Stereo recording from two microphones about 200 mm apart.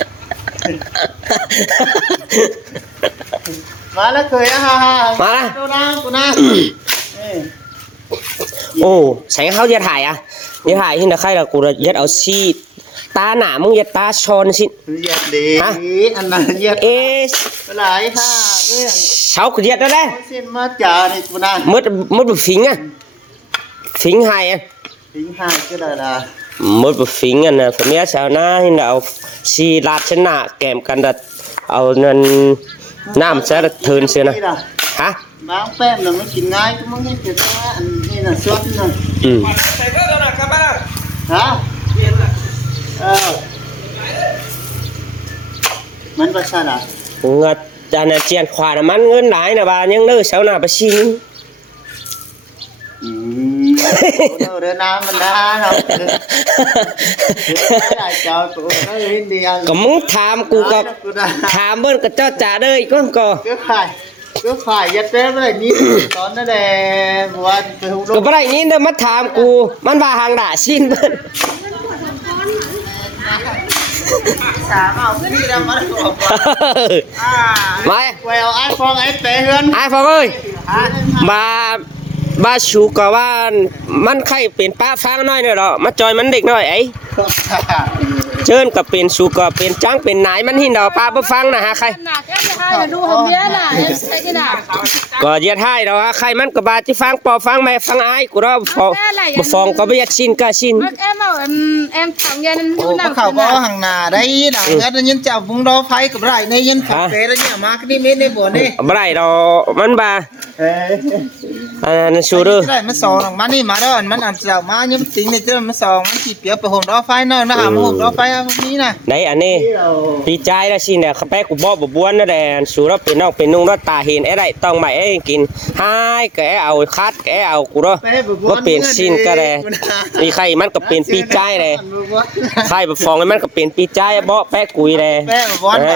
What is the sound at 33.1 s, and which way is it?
Speech, 5° left (ahead or behind).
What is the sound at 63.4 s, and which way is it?
Speech, 5° left (ahead or behind).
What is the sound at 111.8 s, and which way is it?
Speech, 10° right (ahead or behind).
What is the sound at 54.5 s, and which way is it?
Speech, 5° left (ahead or behind).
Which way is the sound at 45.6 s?
5° right (ahead or behind).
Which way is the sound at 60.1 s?
40° right (ahead or behind).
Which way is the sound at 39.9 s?
25° left (ahead or behind).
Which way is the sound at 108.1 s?
40° left (ahead or behind).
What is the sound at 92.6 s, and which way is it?
Speech, 15° left (ahead or behind).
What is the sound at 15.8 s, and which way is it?
Speech, centre (ahead or behind).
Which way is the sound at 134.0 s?
15° right (ahead or behind).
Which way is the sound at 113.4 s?
5° left (ahead or behind).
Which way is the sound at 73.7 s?
5° right (ahead or behind).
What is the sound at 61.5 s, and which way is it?
A man's voice, 45° right (ahead or behind).